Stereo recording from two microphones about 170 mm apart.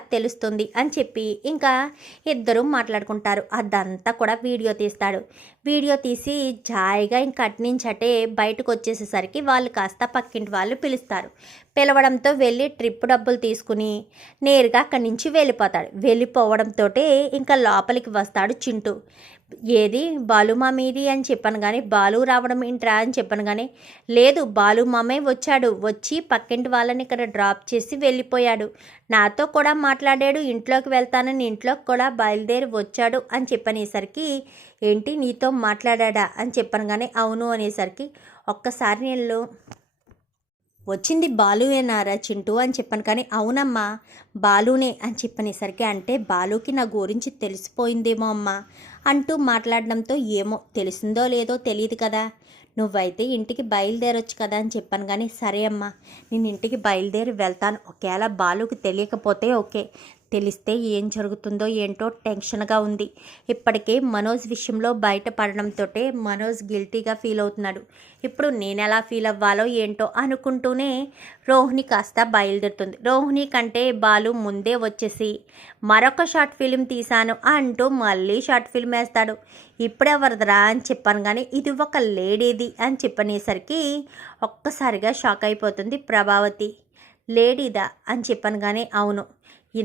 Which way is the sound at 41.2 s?
25° left (ahead or behind).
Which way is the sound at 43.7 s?
5° left (ahead or behind).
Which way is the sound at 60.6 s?
5° right (ahead or behind).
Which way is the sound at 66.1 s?
20° right (ahead or behind).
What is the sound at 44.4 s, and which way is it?
A woman's voice, 20° left (ahead or behind).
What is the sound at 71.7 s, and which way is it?
A woman's voice, 25° right (ahead or behind).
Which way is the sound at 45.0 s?
10° left (ahead or behind).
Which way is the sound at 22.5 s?
5° right (ahead or behind).